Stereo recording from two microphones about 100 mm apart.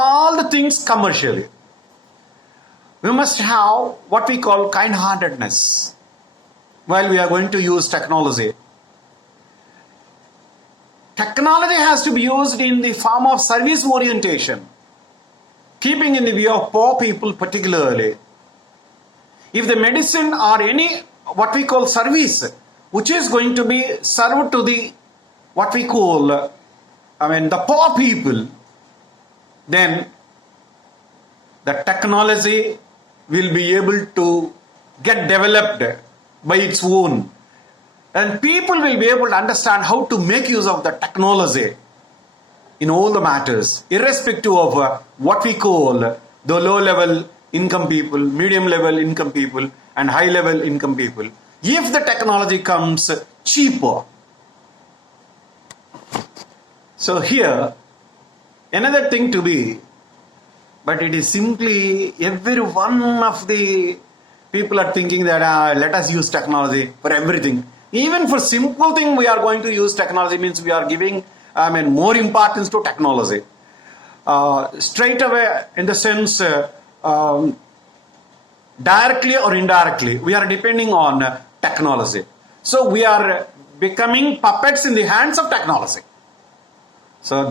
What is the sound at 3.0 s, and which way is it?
Speech, 55° right (ahead or behind).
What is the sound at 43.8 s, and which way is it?
A man's voice, 55° right (ahead or behind).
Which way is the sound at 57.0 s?
55° right (ahead or behind).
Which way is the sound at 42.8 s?
60° right (ahead or behind).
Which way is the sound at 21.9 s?
60° right (ahead or behind).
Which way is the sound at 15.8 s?
55° right (ahead or behind).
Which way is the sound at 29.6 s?
50° right (ahead or behind).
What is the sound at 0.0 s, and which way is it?
A woman's voice, 55° right (ahead or behind).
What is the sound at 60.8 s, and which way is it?
A man's voice, 50° right (ahead or behind).